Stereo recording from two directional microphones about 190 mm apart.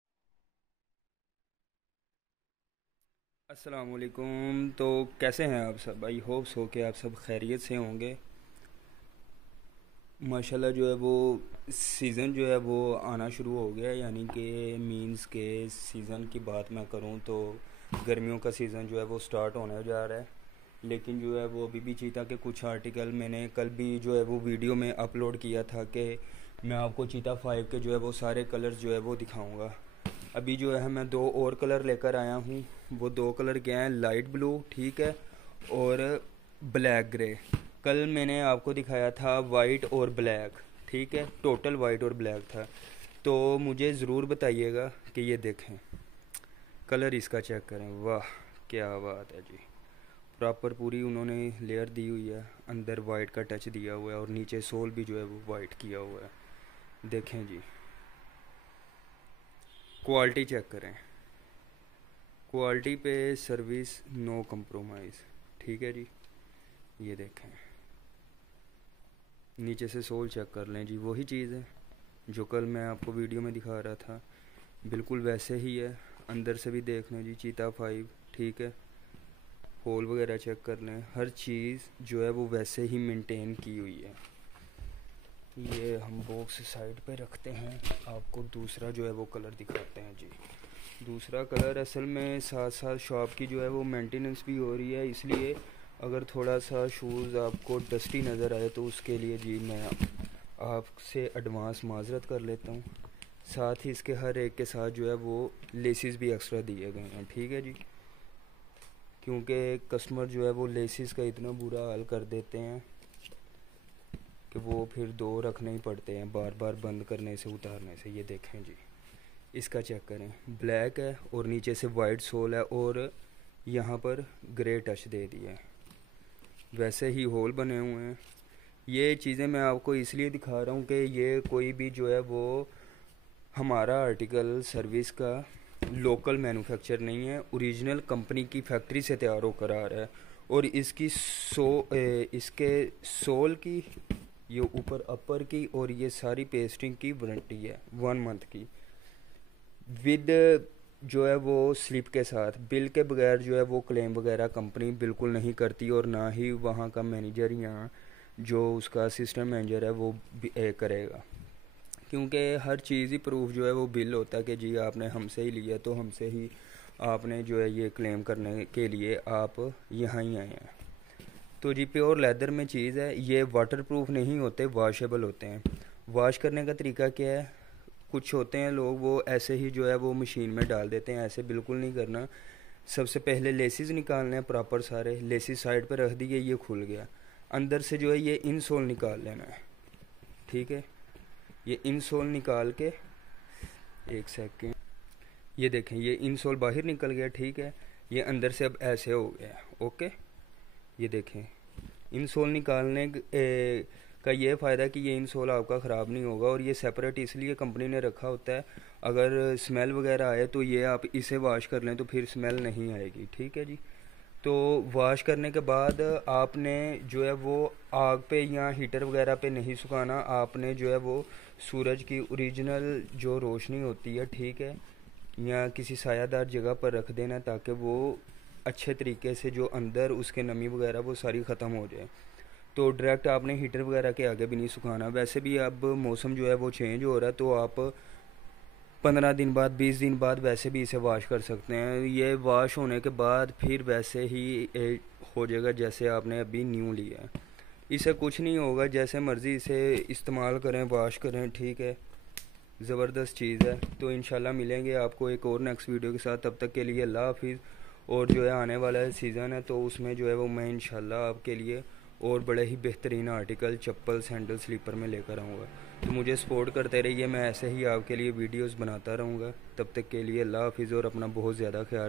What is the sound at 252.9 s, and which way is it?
Speech, 5° left (ahead or behind).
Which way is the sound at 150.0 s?
10° left (ahead or behind).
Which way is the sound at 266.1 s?
Centre (ahead or behind).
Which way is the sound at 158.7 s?
Centre (ahead or behind).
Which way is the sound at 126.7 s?
5° right (ahead or behind).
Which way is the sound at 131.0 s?
10° left (ahead or behind).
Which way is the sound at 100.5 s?
20° left (ahead or behind).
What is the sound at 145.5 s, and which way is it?
A man's voice, centre (ahead or behind).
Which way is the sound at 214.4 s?
10° left (ahead or behind).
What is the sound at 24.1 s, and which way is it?
Speech, 15° right (ahead or behind).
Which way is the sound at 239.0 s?
Centre (ahead or behind).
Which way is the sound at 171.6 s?
5° left (ahead or behind).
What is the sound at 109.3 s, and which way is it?
Speech, 10° left (ahead or behind).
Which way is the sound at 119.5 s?
Centre (ahead or behind).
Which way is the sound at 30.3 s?
10° left (ahead or behind).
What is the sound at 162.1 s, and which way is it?
Speech, 5° left (ahead or behind).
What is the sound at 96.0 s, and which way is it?
Speech, 15° left (ahead or behind).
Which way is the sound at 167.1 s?
5° left (ahead or behind).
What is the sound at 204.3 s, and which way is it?
Speech, 5° left (ahead or behind).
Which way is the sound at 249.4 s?
5° left (ahead or behind).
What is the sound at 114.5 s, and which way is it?
Speech, 5° left (ahead or behind).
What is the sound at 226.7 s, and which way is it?
A man's voice, 10° left (ahead or behind).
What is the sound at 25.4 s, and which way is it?
Speech, 5° left (ahead or behind).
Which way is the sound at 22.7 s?
Centre (ahead or behind).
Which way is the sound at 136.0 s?
5° left (ahead or behind).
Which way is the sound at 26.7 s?
25° left (ahead or behind).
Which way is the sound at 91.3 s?
15° left (ahead or behind).